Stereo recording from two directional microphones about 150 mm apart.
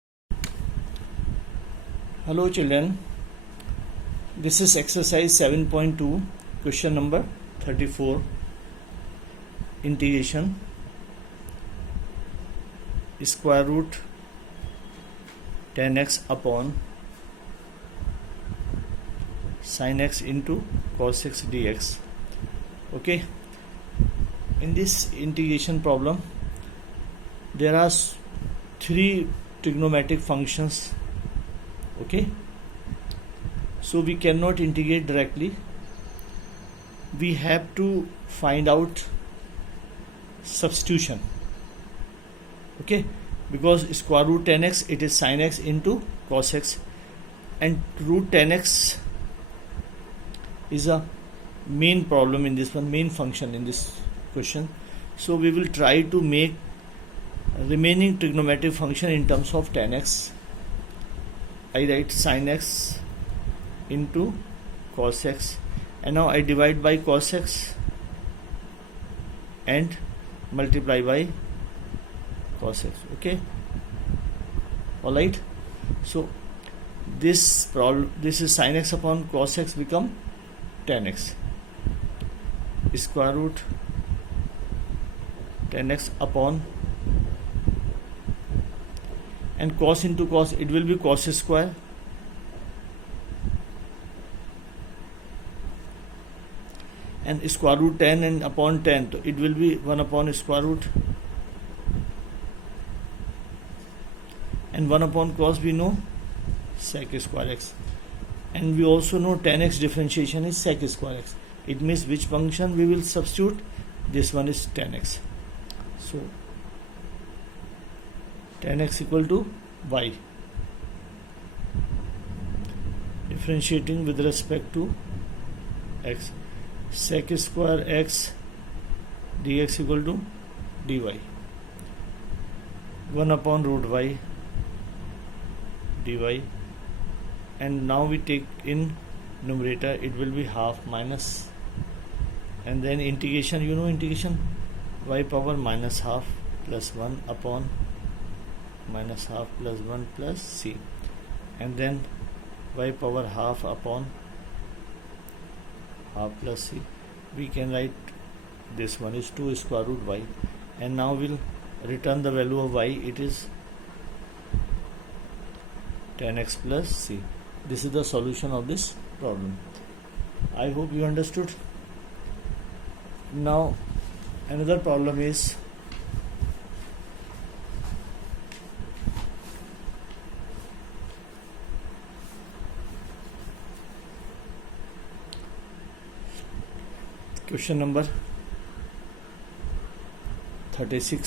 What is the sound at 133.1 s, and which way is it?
Speech, 60° right (ahead or behind).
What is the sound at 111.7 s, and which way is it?
A man's voice, 55° right (ahead or behind).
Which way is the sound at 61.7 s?
55° right (ahead or behind).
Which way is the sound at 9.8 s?
55° right (ahead or behind).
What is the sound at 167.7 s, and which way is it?
Speech, 45° right (ahead or behind).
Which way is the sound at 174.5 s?
60° right (ahead or behind).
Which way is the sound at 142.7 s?
55° right (ahead or behind).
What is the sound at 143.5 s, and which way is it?
Speech, 50° right (ahead or behind).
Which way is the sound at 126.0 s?
55° right (ahead or behind).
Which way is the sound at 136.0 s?
60° right (ahead or behind).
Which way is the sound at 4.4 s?
45° right (ahead or behind).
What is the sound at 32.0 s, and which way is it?
Speech, 50° right (ahead or behind).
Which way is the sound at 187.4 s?
60° right (ahead or behind).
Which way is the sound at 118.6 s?
55° right (ahead or behind).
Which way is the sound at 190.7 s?
50° right (ahead or behind).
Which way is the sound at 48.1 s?
60° right (ahead or behind).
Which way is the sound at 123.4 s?
55° right (ahead or behind).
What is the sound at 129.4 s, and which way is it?
A man's voice, 55° right (ahead or behind).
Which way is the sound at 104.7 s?
55° right (ahead or behind).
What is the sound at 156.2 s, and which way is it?
Speech, 60° right (ahead or behind).